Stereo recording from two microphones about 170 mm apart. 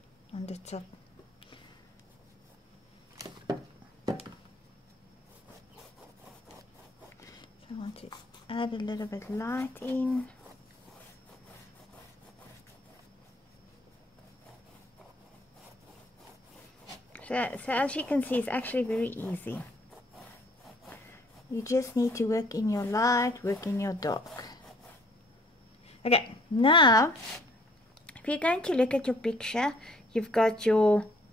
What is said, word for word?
Und jetzt I want to add a little bit light in. So, so as you can see, it's actually very easy. You just need to work in your light, work in your dark. Okay, now if you're going to look at your picture, you've got your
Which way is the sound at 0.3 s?
40° left (ahead or behind).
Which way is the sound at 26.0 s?
35° left (ahead or behind).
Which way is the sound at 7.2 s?
20° left (ahead or behind).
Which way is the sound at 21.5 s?
15° left (ahead or behind).